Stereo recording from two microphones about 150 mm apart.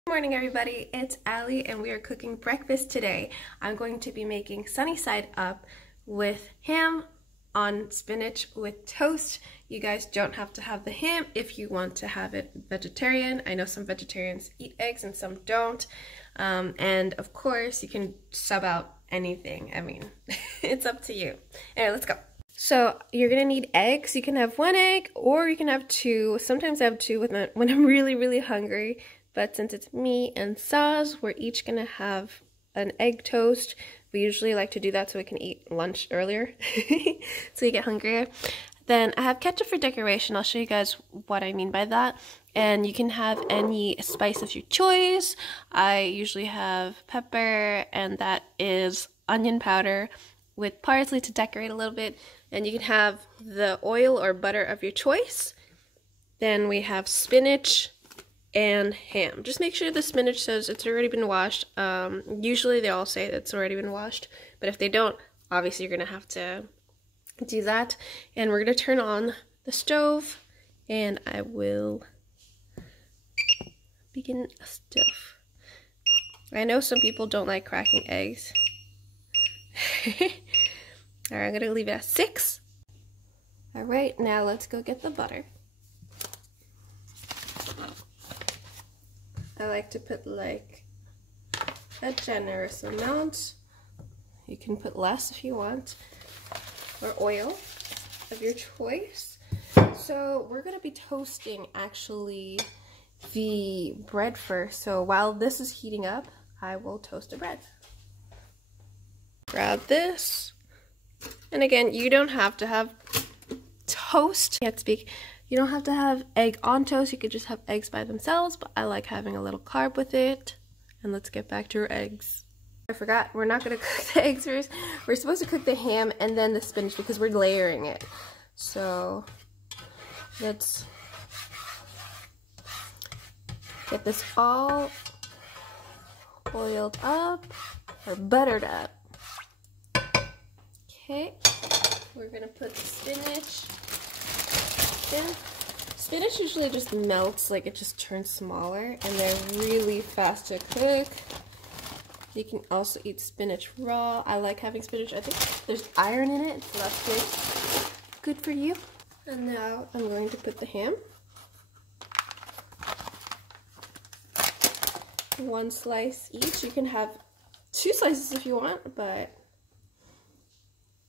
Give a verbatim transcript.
Good morning everybody, it's Allie and we are cooking breakfast today. I'm going to be making sunny side up with ham on spinach with toast. You guys don't have to have the ham if you want to have it vegetarian. I know some vegetarians eat eggs and some don't. Um, and of course you can sub out anything. I mean, it's up to you. Anyway, let's go. So you're gonna need eggs. You can have one egg or you can have two. Sometimes I have two when I'm really, really hungry. But since it's me and Saz, we're each gonna have an egg toast. We usually like to do that so we can eat lunch earlier, so you get hungrier. Then I have ketchup for decoration. I'll show you guys what I mean by that. And you can have any spice of your choice. I usually have pepper, and that is onion powder with parsley to decorate a little bit. And you can have the oil or butter of your choice. Then we have spinach and ham. Just make sure the spinach says it's already been washed. Um, usually they all say that it's already been washed, but if they don't, obviously you're gonna have to do that. And we're gonna turn on the stove and I will begin stuff. I know some people don't like cracking eggs. Alright, I'm gonna leave it at six. Alright, now let's go get the butter. I like to put like a generous amount. You can put less if you want, or oil of your choice. So we're gonna be toasting actually the bread first. So while this is heating up, I will toast the bread. Grab this, and again, you don't have to have toast. I can't speak. You don't have to have egg on toast, you could just have eggs by themselves, but I like having a little carb with it. And let's get back to our eggs. I forgot, we're not gonna cook the eggs first. We're supposed to cook the ham and then the spinach because we're layering it. So let's get this all oiled up, or buttered up. Okay, we're gonna put the spinach. Spinach usually just melts, like it just turns smaller, and they're really fast to cook. You can also eat spinach raw. I like having spinach. I think there's iron in it, so that's good. Good for you. And now I'm going to put the ham. One slice each. You can have two slices if you want, but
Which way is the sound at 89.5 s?
65° right (ahead or behind).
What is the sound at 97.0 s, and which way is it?
Speech, 80° right.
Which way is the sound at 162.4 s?
25° right (ahead or behind).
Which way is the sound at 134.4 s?
35° left (ahead or behind).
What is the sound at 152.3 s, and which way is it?
Speech, 55° right (ahead or behind).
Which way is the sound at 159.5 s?
80° right.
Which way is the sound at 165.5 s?
40° right (ahead or behind).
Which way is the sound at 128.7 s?
35° left (ahead or behind).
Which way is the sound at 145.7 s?
40° right (ahead or behind).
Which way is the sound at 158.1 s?
15° right (ahead or behind).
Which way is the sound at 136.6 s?
35° left (ahead or behind).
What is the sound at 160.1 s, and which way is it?
Speech, 50° right (ahead or behind).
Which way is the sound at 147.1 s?
50° right (ahead or behind).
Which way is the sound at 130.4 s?
35° left (ahead or behind).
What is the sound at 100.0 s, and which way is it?
A woman's voice, 80° right.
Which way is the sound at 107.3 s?
10° left (ahead or behind).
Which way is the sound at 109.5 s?
Centre (ahead or behind).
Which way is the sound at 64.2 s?
15° left (ahead or behind).